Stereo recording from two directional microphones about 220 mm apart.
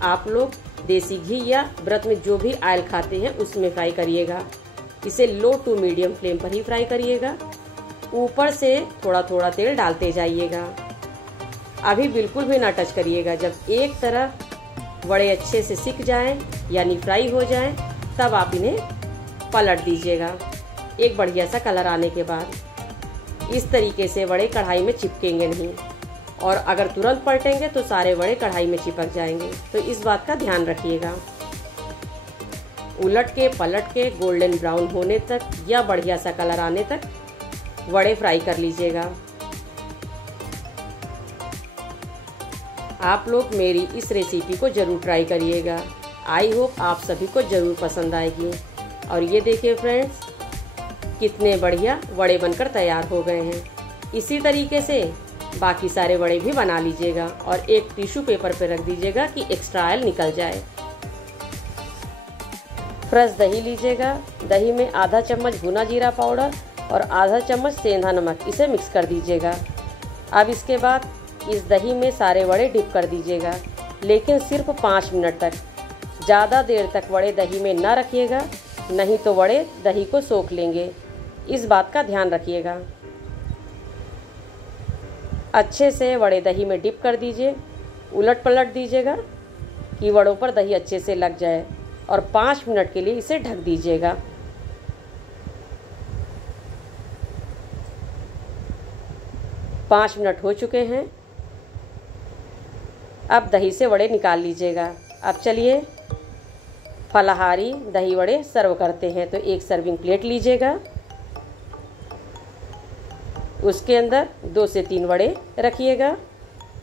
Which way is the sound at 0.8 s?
10° left (ahead or behind).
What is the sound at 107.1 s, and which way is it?
A woman's voice, 5° right (ahead or behind).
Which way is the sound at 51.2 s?
10° left (ahead or behind).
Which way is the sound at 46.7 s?
5° left (ahead or behind).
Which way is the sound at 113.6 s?
5° right (ahead or behind).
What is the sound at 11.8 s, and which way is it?
A woman's voice, 10° left (ahead or behind).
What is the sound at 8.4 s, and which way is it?
A woman's voice, 10° left (ahead or behind).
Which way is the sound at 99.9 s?
5° right (ahead or behind).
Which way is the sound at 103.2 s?
5° right (ahead or behind).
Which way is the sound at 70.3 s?
5° right (ahead or behind).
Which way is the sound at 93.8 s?
5° right (ahead or behind).